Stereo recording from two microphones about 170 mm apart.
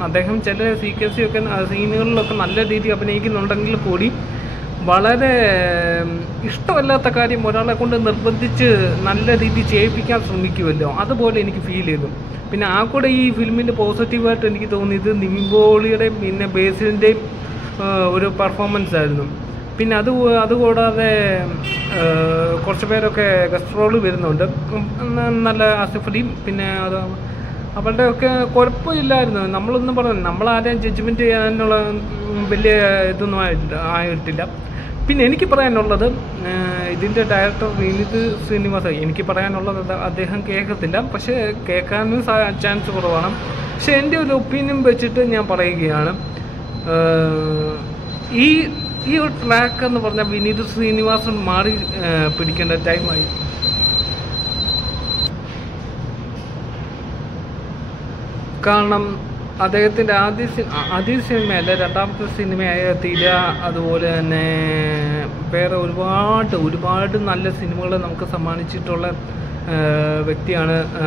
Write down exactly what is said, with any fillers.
അദ്ദേഹം ചില സീക്വൻസിയൊക്കെ സീനുകളിലൊക്കെ നല്ല രീതിയിൽ അഭിനയിക്കുന്നുണ്ടെങ്കിൽ കൂടി വളരെ ഇഷ്ടമല്ലാത്ത കാര്യം ഒരാളെ കൊണ്ട് നിർബന്ധിച്ച് നല്ല രീതിയിൽ ചെയ്യിപ്പിക്കാൻ ശ്രമിക്കുമല്ലോ, അതുപോലെ എനിക്ക് ഫീൽ ചെയ്തു. പിന്നെ ആ കൂടെ ഈ ഫിലിമിൻ്റെ പോസിറ്റീവായിട്ട് എനിക്ക് തോന്നിയത് നിവിൻപോളിയുടെയും പിന്നെ ബേസിലിൻ്റെയും ഒരു പെർഫോമൻസ് ആയിരുന്നു. പിന്നെ അത് അതുകൂടാതെ കുറച്ച് പേരൊക്കെ ഗസ്റ്റ് റോള് വരുന്നുണ്ട്, നല്ല ആസിഫ് അലിയും പിന്നെ അത് അവളുടെ ഒക്കെ കുഴപ്പമില്ലായിരുന്നു. നമ്മളൊന്നും പറഞ്ഞു നമ്മളാരെയും ജഡ്ജ്മെൻറ്റ് ചെയ്യാനുള്ള വലിയ ഇതൊന്നും ആയിട്ടില്ല ആയിട്ടില്ല പിന്നെ എനിക്ക് പറയാനുള്ളത് ഇതിൻ്റെ ഡയറക്ടർ വിനീത് ശ്രീനിവാസ്, എനിക്ക് പറയാനുള്ളത് അദ്ദേഹം കേൾക്കത്തില്ല, പക്ഷേ കേൾക്കാനും ചാൻസ് കുറവാണ്. പക്ഷെ എൻ്റെ ഒരു ഒപ്പീനിയൻ വെച്ചിട്ട് ഞാൻ പറയുകയാണ്, ഈ ഈ ഒരു ട്രാക്ക് എന്ന് പറഞ്ഞാൽ വിനീത് ശ്രീനിവാസൻ മാറി പിടിക്കേണ്ട ടൈമായി. കാരണം അദ്ദേഹത്തിൻ്റെ ആദ്യ ആദ്യ സിനിമയല്ല, രണ്ടാമത്തെ സിനിമയായ തിര, അതുപോലെ തന്നെ വേറെ ഒരുപാട് ഒരുപാട് നല്ല സിനിമകൾ നമുക്ക് സമ്മാനിച്ചിട്ടുള്ള വ്യക്തിയാണ്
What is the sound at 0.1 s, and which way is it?
Speech, 10° right (ahead or behind).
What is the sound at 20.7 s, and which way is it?
Speech, 10° right (ahead or behind).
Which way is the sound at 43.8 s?
5° right (ahead or behind).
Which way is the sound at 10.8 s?
10° right (ahead or behind).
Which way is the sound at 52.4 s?
10° left (ahead or behind).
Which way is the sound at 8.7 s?
10° right (ahead or behind).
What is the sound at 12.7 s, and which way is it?
Speech, 5° right (ahead or behind).